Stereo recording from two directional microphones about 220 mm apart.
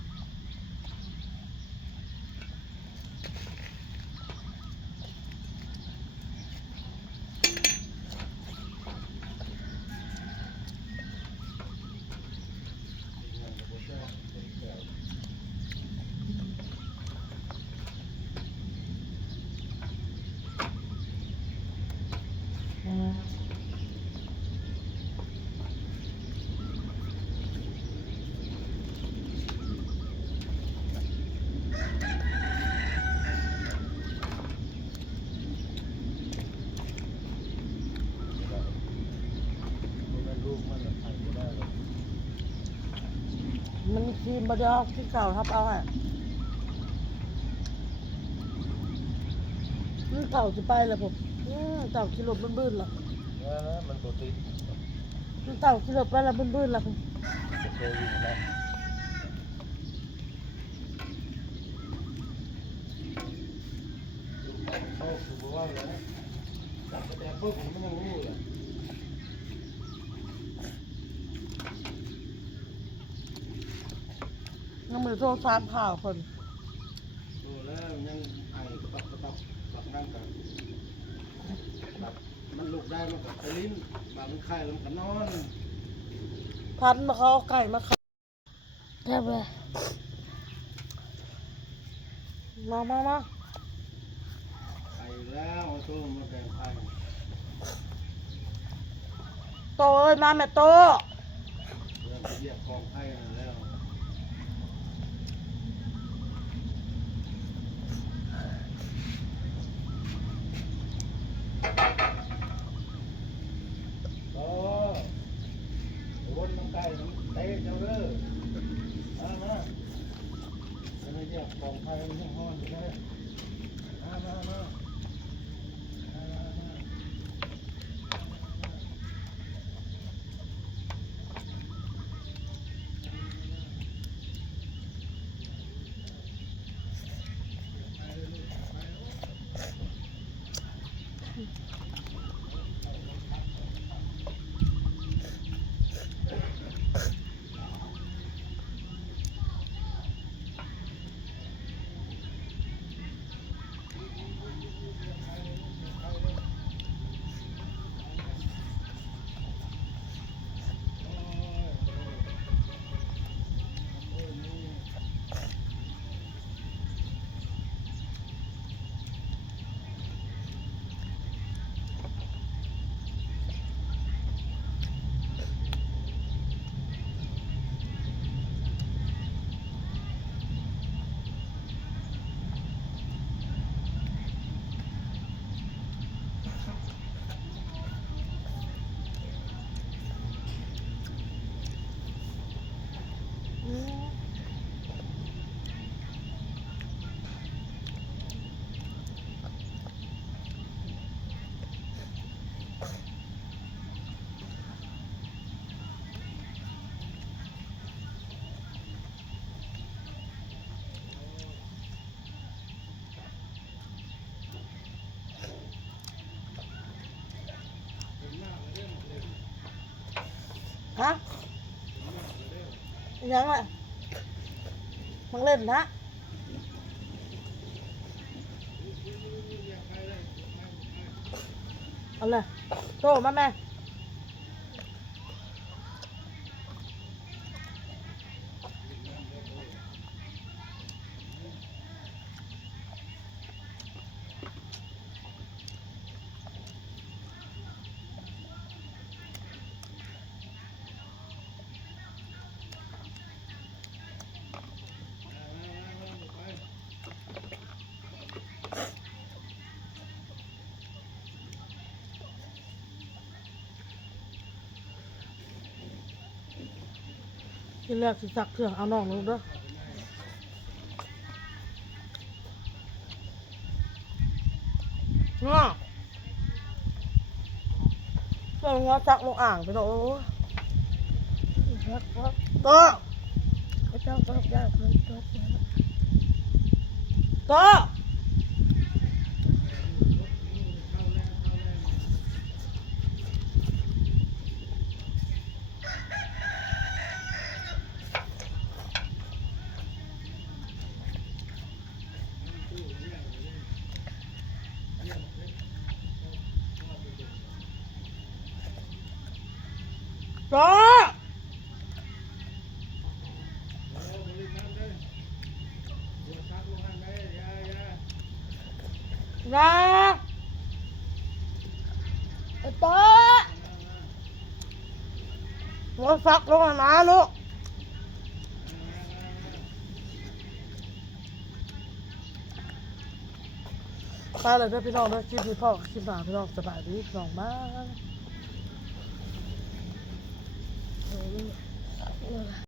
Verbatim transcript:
มันกินบะดอกที่เก่าทับเอาอ่ะนี่เก่าจะไปแล้วผมเต่ากิโลบื้นๆหรอเออมันตัวติดมันเต่ากิโลไปแล้วบื้นๆหรอผมเคยอยู่แล้วโอ้คือบอกว่าเลยแต่แต่พวกผมไม่ยังรู้เลยยังมือโซ่สามข่าวคนโซ่แล้วยังไอ้กระตับกระตับกระตับนั่งกันแบบมันลุกได้มันกับลิ้นแบบมันไข่แล้วมันก็นอนพันมาเขาไก่มาเขาแทบเลยมามามาไข่แล้วโซ่มาแบ่งไข่โตเอ้ยมาแม่โตเริ่มเหยียบกองไข่แล้วเตะเจ้าเด้อมามาจะไม่เรียกกองไฟมันยังห้อนอยู่เลยมามามา ฮะยังอ่ะมังเล่นนะเอาเลยโตมาแม่ที่แรกสิสักเครื่องเอาน้องลงด้วยง้อเครื่องง้อสักลงอ่างไปหน่อยโอ้โตพระเจ้าก็ยากเลยโตโตก็นะไอ้โต๊ะหัวซักลงนะลูกไปเลยเด้อพี่น้องเด้อคลิปนี้พ่อคลิปหน้าพี่น้องสบายดีพี่น้องมาก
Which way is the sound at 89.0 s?
20° left (ahead or behind).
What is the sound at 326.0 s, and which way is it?
Speech, 10° right (ahead or behind).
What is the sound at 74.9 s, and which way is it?
Speech, 20° right (ahead or behind).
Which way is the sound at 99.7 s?
10° right (ahead or behind).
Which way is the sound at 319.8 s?
10° right (ahead or behind).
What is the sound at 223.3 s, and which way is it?
Speech, 15° right (ahead or behind).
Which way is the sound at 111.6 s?
40° left (ahead or behind).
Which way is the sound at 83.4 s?
5° left (ahead or behind).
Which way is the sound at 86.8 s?
20° right (ahead or behind).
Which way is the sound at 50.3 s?
20° right (ahead or behind).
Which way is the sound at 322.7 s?
25° left (ahead or behind).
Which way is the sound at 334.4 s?
10° right (ahead or behind).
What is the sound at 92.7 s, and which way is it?
A woman's voice, 10° right (ahead or behind).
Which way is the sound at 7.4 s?
40° left (ahead or behind).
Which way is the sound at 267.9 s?
5° right (ahead or behind).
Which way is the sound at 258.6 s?
10° left (ahead or behind).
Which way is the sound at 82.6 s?
45° left (ahead or behind).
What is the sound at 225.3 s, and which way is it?
Speech, 15° right (ahead or behind).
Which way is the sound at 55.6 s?
15° right (ahead or behind).